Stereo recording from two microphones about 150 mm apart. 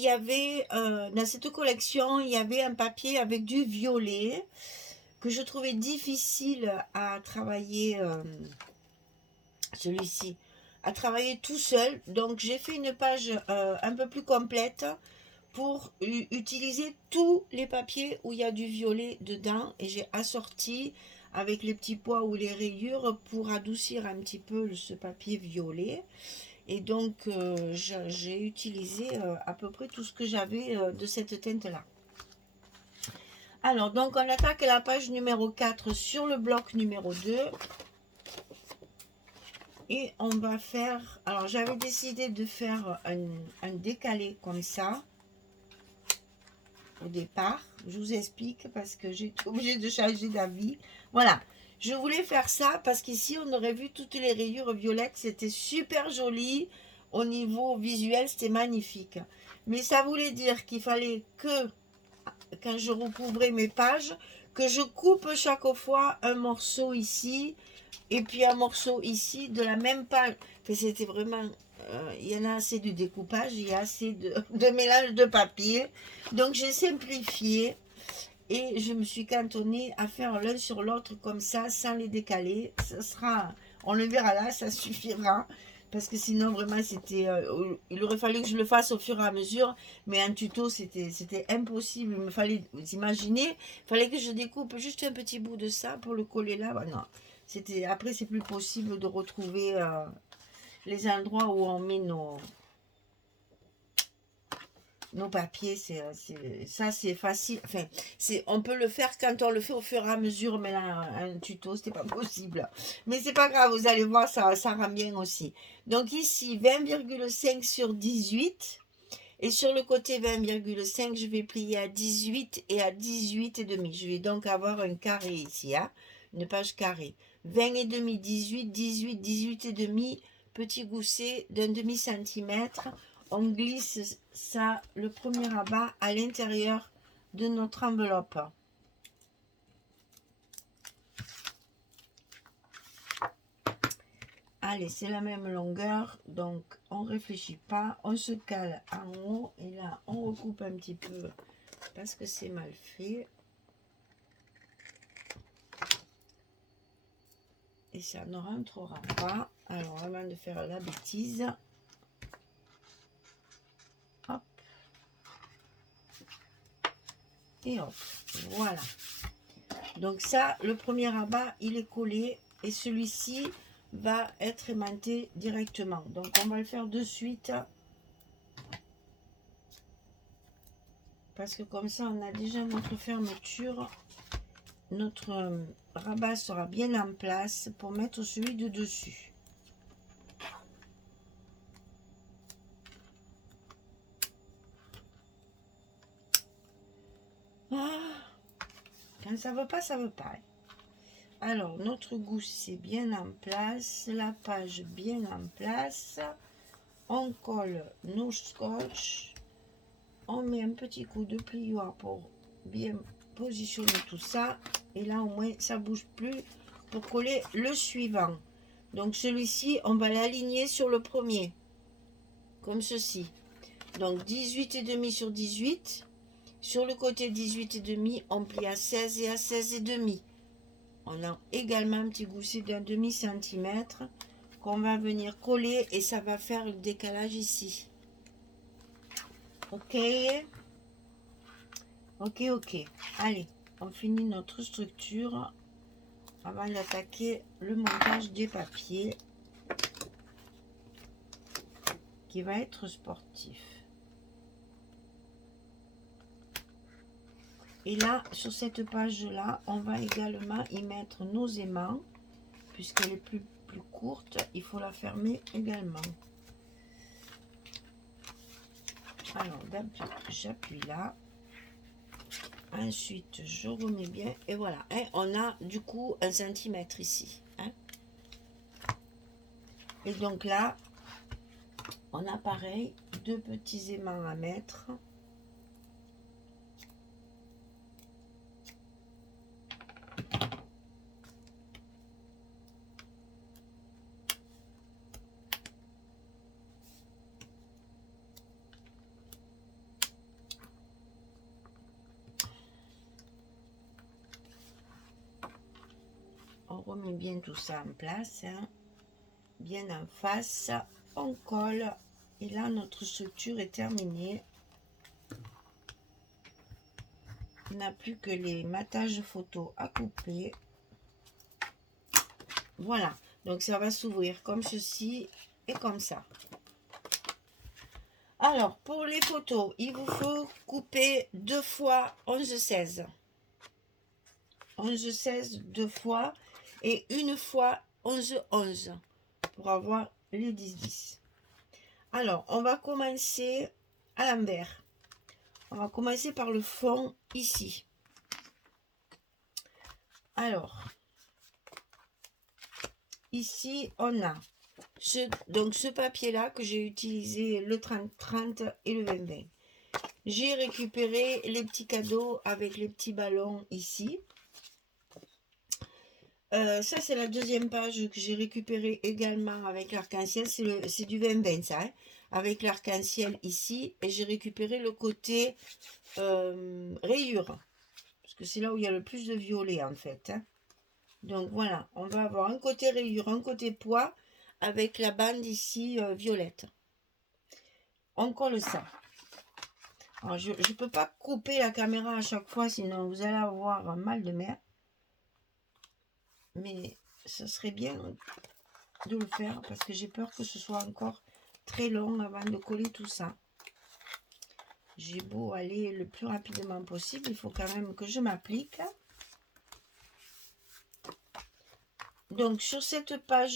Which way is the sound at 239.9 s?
45° right (ahead or behind).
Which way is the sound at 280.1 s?
45° right (ahead or behind).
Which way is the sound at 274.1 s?
50° right (ahead or behind).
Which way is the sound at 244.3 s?
40° right (ahead or behind).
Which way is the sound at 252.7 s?
35° right (ahead or behind).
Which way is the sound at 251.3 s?
10° right (ahead or behind).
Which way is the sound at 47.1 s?
45° right (ahead or behind).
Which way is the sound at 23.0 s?
50° right (ahead or behind).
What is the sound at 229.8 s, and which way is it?
Speech, 50° right (ahead or behind).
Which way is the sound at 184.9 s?
40° right (ahead or behind).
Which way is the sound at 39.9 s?
45° right (ahead or behind).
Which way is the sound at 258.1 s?
35° right (ahead or behind).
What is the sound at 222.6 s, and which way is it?
Speech, 55° right (ahead or behind).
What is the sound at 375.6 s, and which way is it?
Rub, centre (ahead or behind).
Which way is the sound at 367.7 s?
45° right (ahead or behind).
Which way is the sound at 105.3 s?
45° right (ahead or behind).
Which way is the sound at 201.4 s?
40° right (ahead or behind).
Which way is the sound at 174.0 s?
55° right (ahead or behind).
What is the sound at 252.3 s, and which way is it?
Speech, 40° right (ahead or behind).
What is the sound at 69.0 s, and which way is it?
Speech, 45° right (ahead or behind).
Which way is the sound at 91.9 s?
45° right (ahead or behind).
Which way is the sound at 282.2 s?
40° right (ahead or behind).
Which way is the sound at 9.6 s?
50° right (ahead or behind).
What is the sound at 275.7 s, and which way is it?
Speech, 50° right (ahead or behind).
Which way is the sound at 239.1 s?
10° right (ahead or behind).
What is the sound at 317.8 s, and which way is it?
Speech, 40° right (ahead or behind).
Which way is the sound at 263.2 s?
35° right (ahead or behind).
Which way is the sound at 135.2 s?
45° right (ahead or behind).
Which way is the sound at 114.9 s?
50° right (ahead or behind).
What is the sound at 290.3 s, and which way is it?
Typing, 35° right (ahead or behind).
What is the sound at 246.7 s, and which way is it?
Speech, 45° right (ahead or behind).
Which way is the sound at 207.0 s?
45° right (ahead or behind).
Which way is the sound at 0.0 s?
55° right (ahead or behind).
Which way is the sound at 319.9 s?
15° right (ahead or behind).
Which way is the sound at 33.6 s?
45° right (ahead or behind).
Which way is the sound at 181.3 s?
45° right (ahead or behind).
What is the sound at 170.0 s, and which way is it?
Speech, 40° right (ahead or behind).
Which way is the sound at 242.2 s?
40° right (ahead or behind).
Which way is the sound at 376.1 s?
50° right (ahead or behind).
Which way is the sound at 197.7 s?
50° right (ahead or behind).